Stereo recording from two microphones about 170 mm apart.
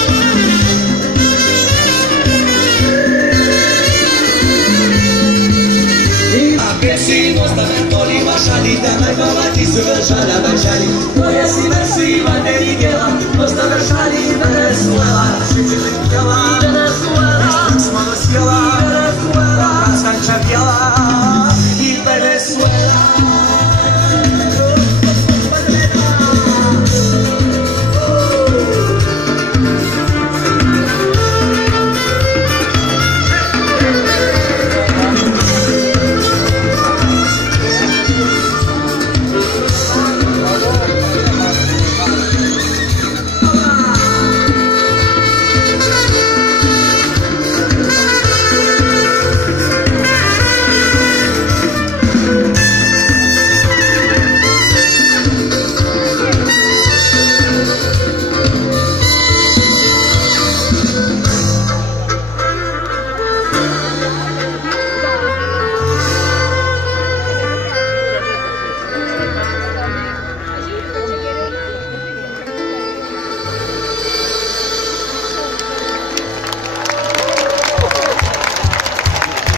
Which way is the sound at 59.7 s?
30° left (ahead or behind).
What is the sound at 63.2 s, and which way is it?
Music, 10° left (ahead or behind).